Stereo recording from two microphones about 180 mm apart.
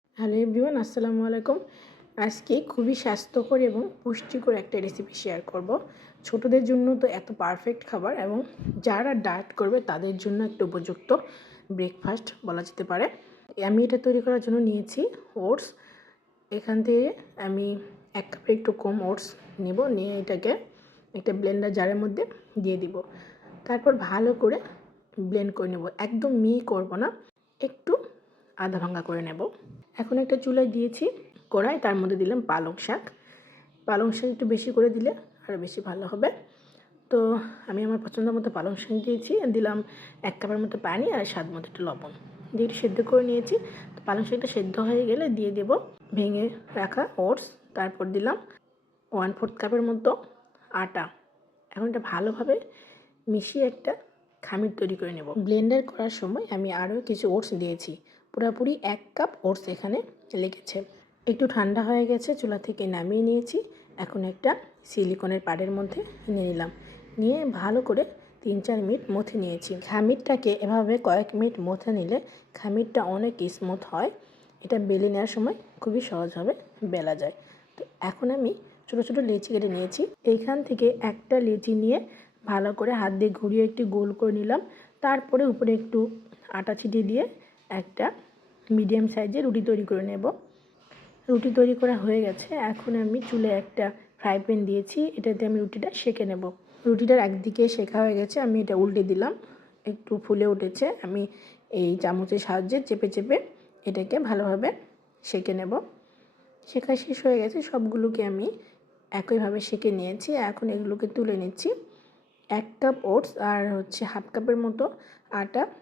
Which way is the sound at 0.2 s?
20° left (ahead or behind).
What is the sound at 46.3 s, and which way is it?
A woman's voice, 10° left (ahead or behind).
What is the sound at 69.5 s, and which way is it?
A woman's voice, 15° left (ahead or behind).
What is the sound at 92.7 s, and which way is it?
A woman's voice, 10° left (ahead or behind).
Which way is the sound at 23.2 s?
20° left (ahead or behind).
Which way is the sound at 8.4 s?
5° left (ahead or behind).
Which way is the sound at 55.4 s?
20° left (ahead or behind).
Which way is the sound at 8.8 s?
20° left (ahead or behind).